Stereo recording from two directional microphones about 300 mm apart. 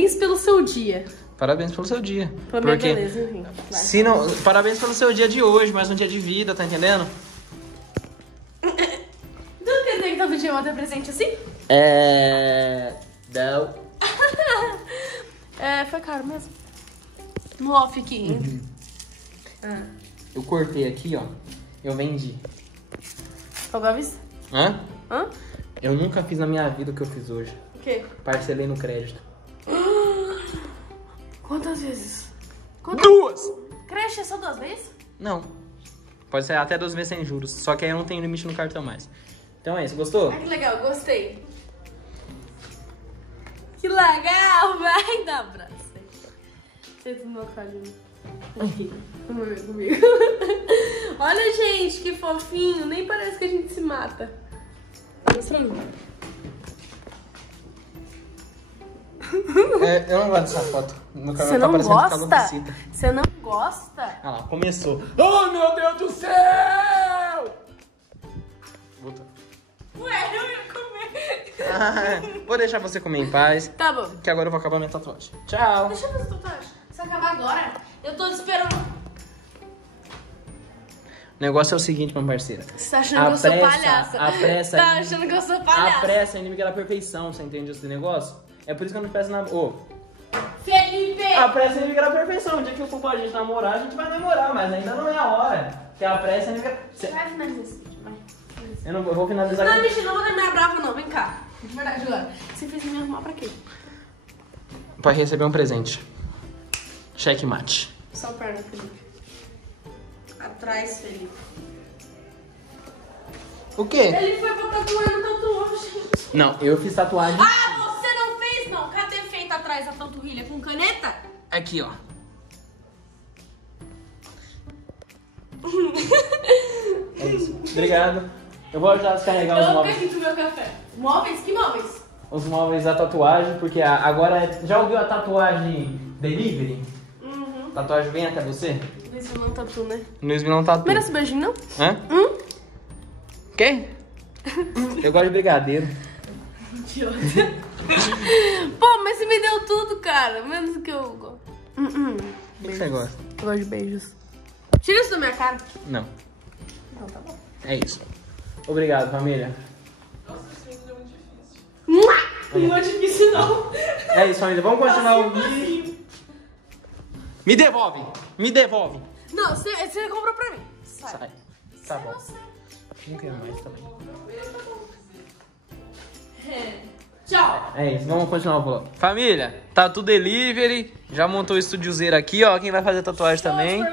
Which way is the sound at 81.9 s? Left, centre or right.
Right.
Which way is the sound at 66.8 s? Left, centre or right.
Centre.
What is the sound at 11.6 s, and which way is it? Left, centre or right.
Speech, centre.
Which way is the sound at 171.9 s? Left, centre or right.
Centre.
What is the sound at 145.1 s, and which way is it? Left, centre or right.
Speech, centre.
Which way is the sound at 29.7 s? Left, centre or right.
Right.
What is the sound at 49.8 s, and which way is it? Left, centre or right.
A woman's voice, centre.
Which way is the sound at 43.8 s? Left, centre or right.
Centre.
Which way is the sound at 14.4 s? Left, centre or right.
Centre.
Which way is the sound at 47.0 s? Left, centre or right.
Centre.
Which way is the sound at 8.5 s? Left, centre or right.
Right.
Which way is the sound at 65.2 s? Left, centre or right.
Right.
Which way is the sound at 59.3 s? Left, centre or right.
Centre.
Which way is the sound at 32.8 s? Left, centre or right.
Centre.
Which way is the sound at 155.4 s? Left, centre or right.
Centre.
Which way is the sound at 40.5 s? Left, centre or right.
Right.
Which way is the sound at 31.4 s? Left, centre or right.
Centre.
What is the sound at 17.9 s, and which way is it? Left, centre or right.
A woman's voice, right.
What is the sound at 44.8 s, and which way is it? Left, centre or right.
Speech, centre.